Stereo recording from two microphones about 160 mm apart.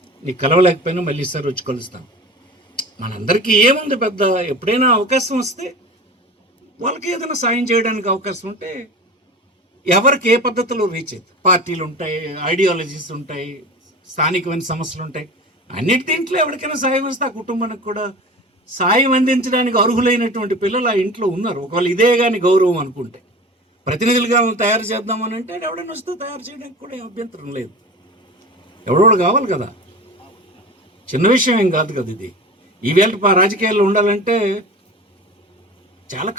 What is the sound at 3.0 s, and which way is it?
Speech, 50° right (ahead or behind).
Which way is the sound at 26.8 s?
35° right (ahead or behind).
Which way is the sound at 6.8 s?
45° right (ahead or behind).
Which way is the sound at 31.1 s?
55° right (ahead or behind).